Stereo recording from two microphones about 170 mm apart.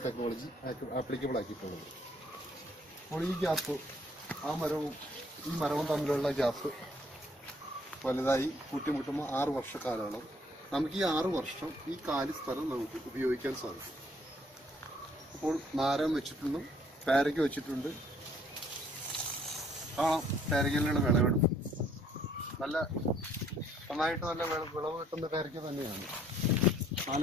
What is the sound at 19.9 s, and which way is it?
Speech, centre (ahead or behind).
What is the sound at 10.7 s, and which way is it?
Speech, centre (ahead or behind).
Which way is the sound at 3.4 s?
Centre (ahead or behind).